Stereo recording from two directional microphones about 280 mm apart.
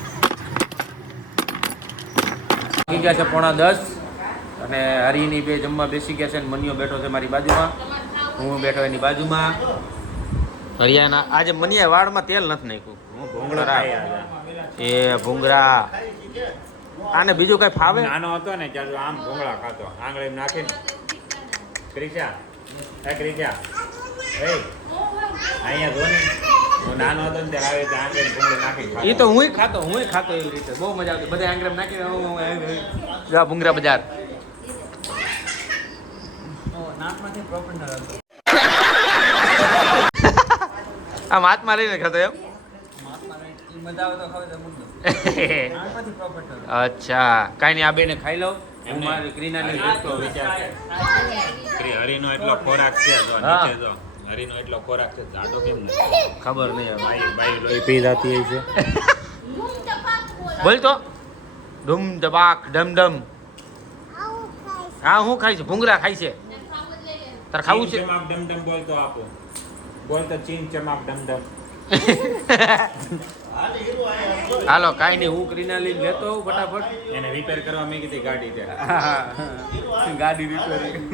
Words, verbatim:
ગયા છે પોણા દસ અને હરીની બે જમવા બેસી ગયા છે અને મનિયો બેઠો છે મારી બાજુમાં, હું બેઠો એની બાજુમાં. હરિયાના આજે મનિયા વાળમાં તેલ નથી નાખ્યું. હું ભૂંગળા એ ભૂંગળા આને બીજું કઈ ફાવે? નાનો હતો ને ત્યારે આમ ભૂંગળા ખાતો, આંગળી નાખીને. ક્રિશા એ ક્રિશા એ અહીંયા જો ને, હું નાનો હતો ને ત્યારે આવે તો આંગળી ભૂંગળી નાખી. એ તો હું ખાતો હું ખાતો એવી રીતે બહુ મજા આવતી. બધા આંગળી નાખીને ભૂંગળા બજાર નાકમાંથી પ્રોફેશનલ હતો. આમ હાથમાં લઈને ખાતો એમ? અચ્છા કાંઈ નહીં, આ બેને ખાઈ લો. હું મારી ક્રીનાની એટલો વિચાર છે, હરીનો એટલો ખોરાક છે જો નીચે જો, હરીનો એટલો ખોરાક છે, જાડો કેમ નથી ખબર નહીં. ભાઈ ભાઈ લોહી પી જાતી હોય છે. બોલ તો ડુમ ડબાક ડમ ડમ. હા હું ખાઈ છે, ભૂંગળા ખાઈ છે. તાર ખાવું છે? ચમાક ડમ ડમ બોલ તો આપો. બોલ તો ચીન ચમાક ડમ ડમ. હાલો કાંઈ નહીં, હું ક્રીના લઈને લેતો ફટાફટ. એને રિપેર કરવા મેં કીધી ગાડી છે. ગાડી રિપેર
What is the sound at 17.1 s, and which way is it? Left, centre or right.
A man's voice, centre.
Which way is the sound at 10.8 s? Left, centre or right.
Centre.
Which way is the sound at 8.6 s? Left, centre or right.
Centre.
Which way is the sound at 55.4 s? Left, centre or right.
Right.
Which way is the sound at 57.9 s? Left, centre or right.
Right.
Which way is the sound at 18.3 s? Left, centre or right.
Centre.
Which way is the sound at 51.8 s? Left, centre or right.
Left.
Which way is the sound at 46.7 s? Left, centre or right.
Centre.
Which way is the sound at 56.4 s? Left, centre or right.
Centre.